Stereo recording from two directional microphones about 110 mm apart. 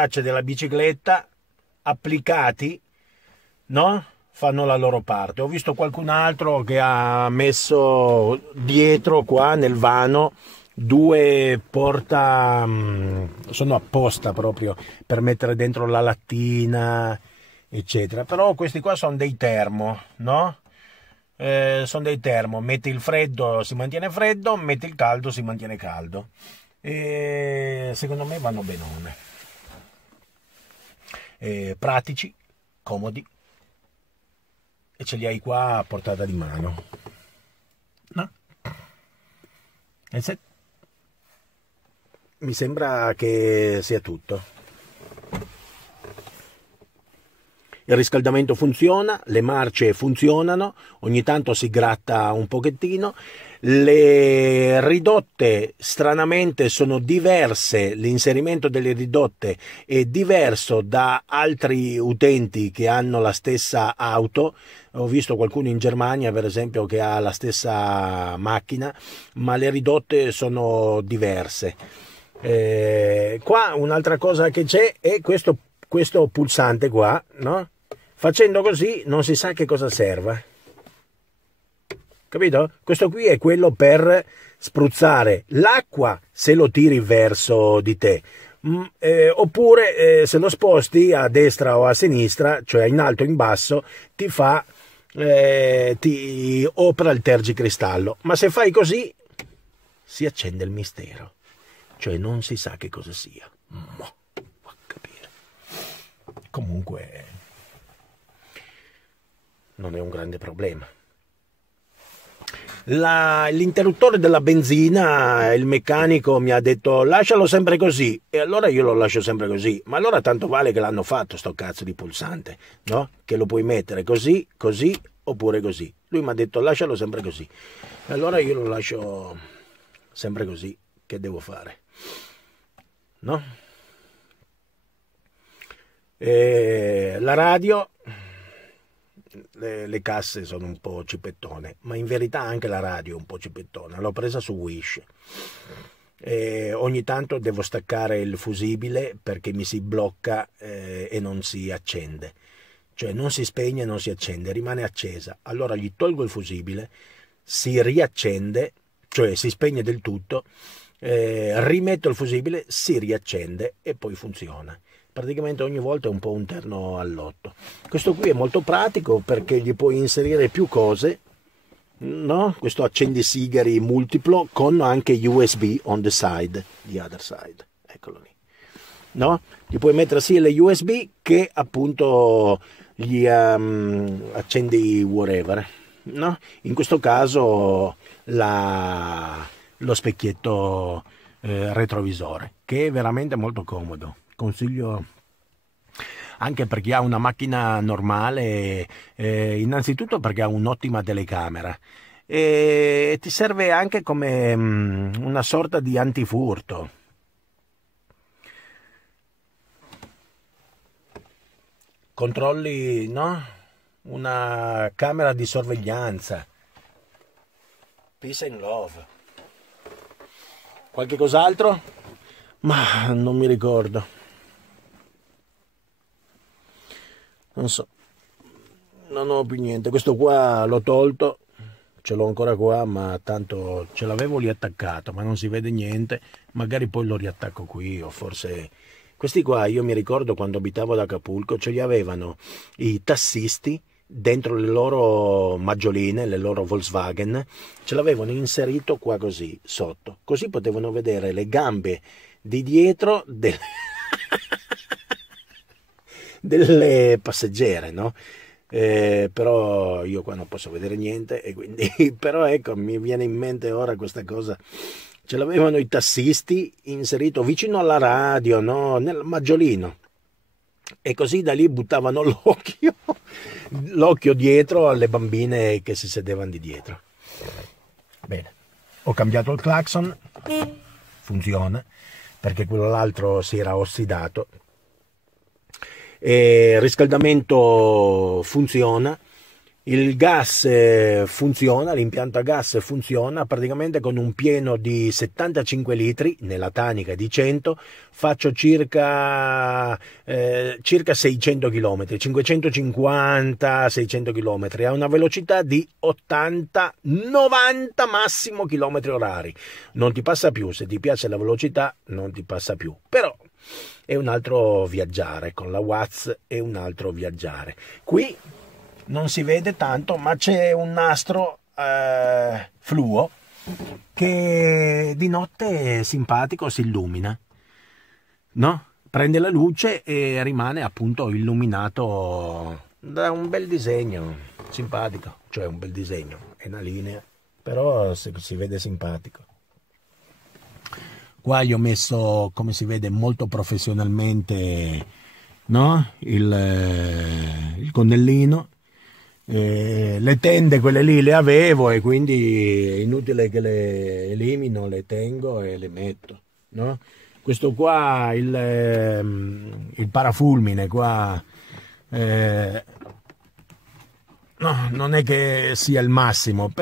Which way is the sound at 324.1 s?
30° left (ahead or behind).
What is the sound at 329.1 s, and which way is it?
Speech, 35° left (ahead or behind).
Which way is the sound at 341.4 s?
30° left (ahead or behind).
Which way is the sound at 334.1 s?
15° left (ahead or behind).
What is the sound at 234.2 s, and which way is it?
Speech, 10° right (ahead or behind).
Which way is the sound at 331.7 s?
5° right (ahead or behind).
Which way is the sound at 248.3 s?
10° left (ahead or behind).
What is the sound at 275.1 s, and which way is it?
Speech, centre (ahead or behind).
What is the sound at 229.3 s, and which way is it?
Speech, 55° right (ahead or behind).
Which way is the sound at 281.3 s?
20° left (ahead or behind).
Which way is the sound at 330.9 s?
10° right (ahead or behind).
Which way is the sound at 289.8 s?
Centre (ahead or behind).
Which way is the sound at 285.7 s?
15° right (ahead or behind).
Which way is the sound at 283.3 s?
10° right (ahead or behind).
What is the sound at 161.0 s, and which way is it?
Speech, centre (ahead or behind).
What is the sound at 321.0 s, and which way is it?
Speech, centre (ahead or behind).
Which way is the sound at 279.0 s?
15° left (ahead or behind).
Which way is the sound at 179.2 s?
10° right (ahead or behind).